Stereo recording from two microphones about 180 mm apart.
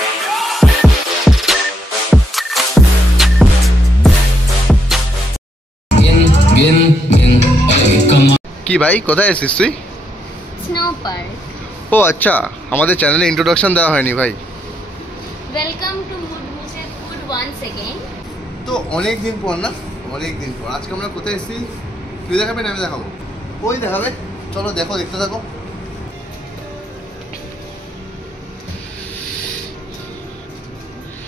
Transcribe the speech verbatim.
কি ভাই কোথায় এসেছিস তুই? Snow park. ও আচ্ছা, আমাদের চ্যানেলে ইন্ট্রোডাকশন দেওয়া হয়নি ভাই। Welcome to মুডমুসে food once again. তো অনেক দিন পর না, অনেক দিন পর আজকে আমরা কোথায় এসেছি? তুই দেখাবে না আমি দেখাবো? ওই দেখাবে, চলো দেখো, দেখতে থাকো।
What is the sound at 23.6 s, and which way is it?
A man's voice, 15° left (ahead or behind).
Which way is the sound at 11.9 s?
10° left (ahead or behind).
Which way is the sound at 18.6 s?
5° left (ahead or behind).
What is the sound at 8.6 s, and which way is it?
Speech, 5° left (ahead or behind).